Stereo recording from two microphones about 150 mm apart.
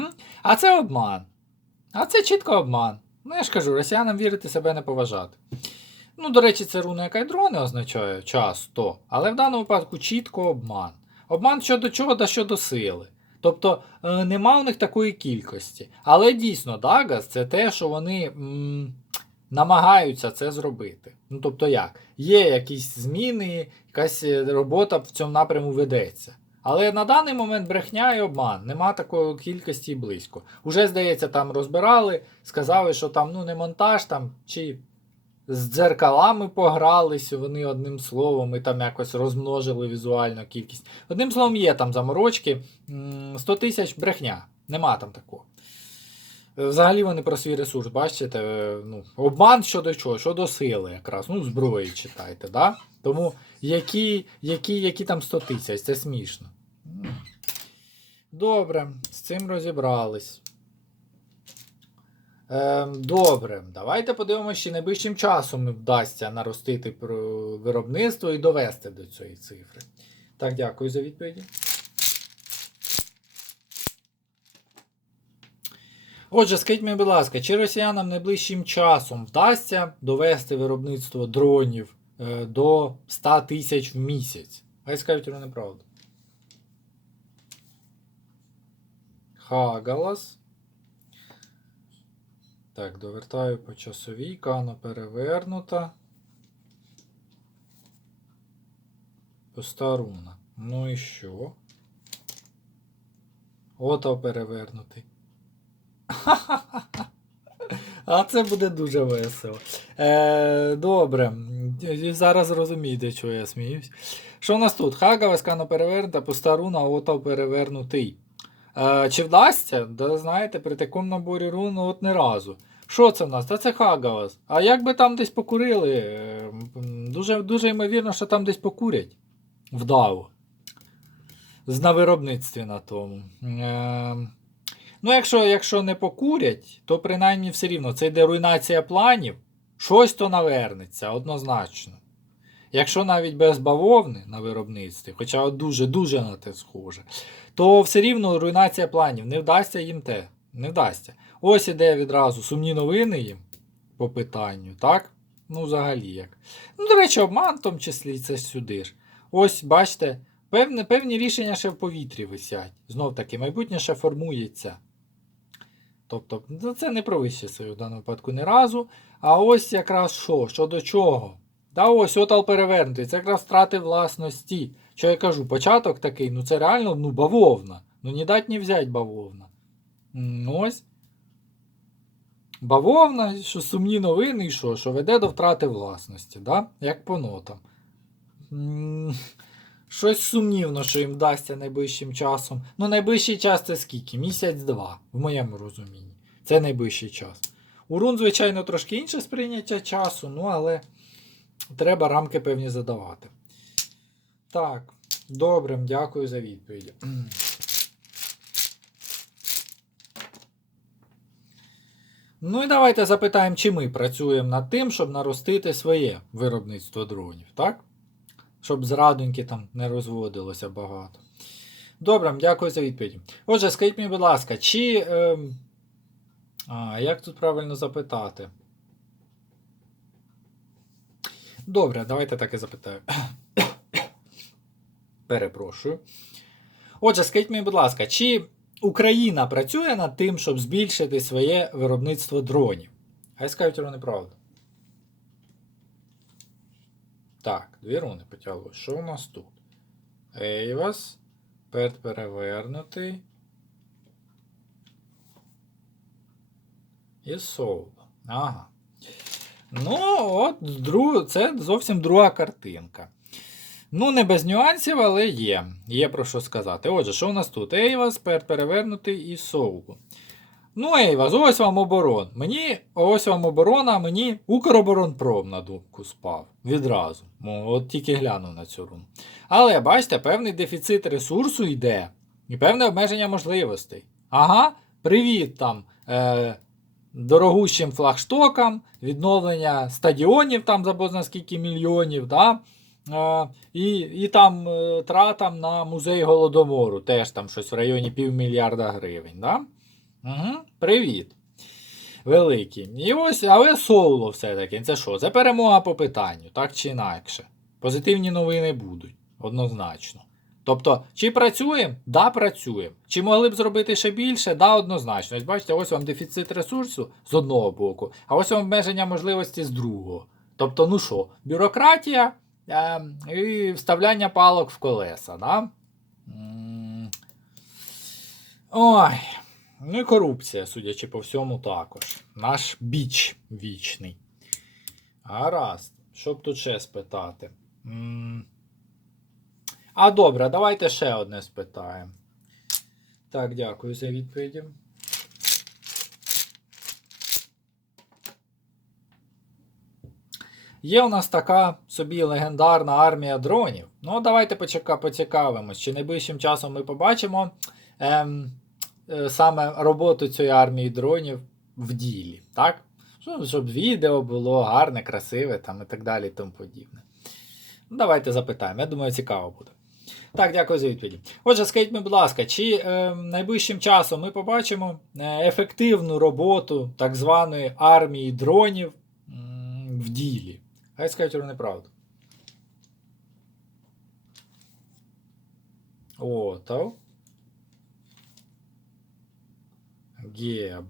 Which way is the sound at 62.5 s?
30° left (ahead or behind).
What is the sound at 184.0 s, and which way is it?
Speech, 40° left (ahead or behind).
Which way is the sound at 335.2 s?
35° left (ahead or behind).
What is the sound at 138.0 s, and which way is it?
Speech, 40° left (ahead or behind).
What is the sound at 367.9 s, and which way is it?
Speech, 35° left (ahead or behind).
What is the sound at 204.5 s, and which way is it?
Speech, 40° left (ahead or behind).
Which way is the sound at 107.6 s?
40° left (ahead or behind).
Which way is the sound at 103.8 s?
35° left (ahead or behind).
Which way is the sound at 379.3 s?
45° left (ahead or behind).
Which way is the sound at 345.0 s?
90° left.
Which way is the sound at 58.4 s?
55° left (ahead or behind).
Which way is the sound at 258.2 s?
30° left (ahead or behind).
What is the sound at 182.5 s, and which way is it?
Speech, 40° left (ahead or behind).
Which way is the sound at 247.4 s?
35° left (ahead or behind).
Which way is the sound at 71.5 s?
90° left.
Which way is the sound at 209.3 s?
90° left.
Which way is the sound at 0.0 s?
40° left (ahead or behind).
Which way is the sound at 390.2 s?
30° left (ahead or behind).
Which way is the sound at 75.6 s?
45° left (ahead or behind).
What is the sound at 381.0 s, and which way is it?
Speech, 40° left (ahead or behind).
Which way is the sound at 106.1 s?
35° left (ahead or behind).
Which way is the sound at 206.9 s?
25° left (ahead or behind).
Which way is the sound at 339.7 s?
50° left (ahead or behind).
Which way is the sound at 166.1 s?
45° left (ahead or behind).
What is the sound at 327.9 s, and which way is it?
Speech, 30° left (ahead or behind).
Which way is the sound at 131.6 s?
40° left (ahead or behind).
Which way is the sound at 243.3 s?
40° left (ahead or behind).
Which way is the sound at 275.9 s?
40° left (ahead or behind).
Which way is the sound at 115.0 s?
50° left (ahead or behind).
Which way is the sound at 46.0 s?
40° left (ahead or behind).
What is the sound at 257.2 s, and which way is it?
Speech, 30° left (ahead or behind).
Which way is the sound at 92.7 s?
35° left (ahead or behind).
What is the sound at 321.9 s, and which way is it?
Speech, 35° left (ahead or behind).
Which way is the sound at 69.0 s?
30° left (ahead or behind).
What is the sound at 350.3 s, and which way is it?
Speech, 30° left (ahead or behind).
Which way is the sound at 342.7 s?
20° left (ahead or behind).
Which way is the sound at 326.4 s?
35° left (ahead or behind).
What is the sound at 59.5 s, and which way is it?
Speech, 40° left (ahead or behind).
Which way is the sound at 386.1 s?
30° left (ahead or behind).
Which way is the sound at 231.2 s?
30° left (ahead or behind).